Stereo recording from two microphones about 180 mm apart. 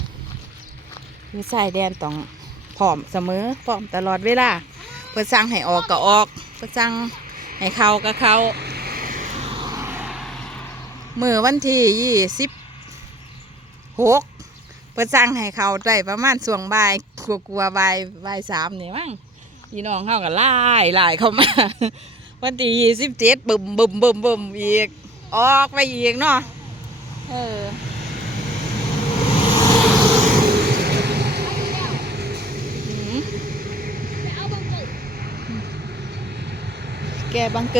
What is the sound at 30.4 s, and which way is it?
Vehicle, 65° right (ahead or behind).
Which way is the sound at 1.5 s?
25° right (ahead or behind).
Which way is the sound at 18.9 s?
35° right (ahead or behind).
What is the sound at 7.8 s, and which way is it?
Speech, 30° right (ahead or behind).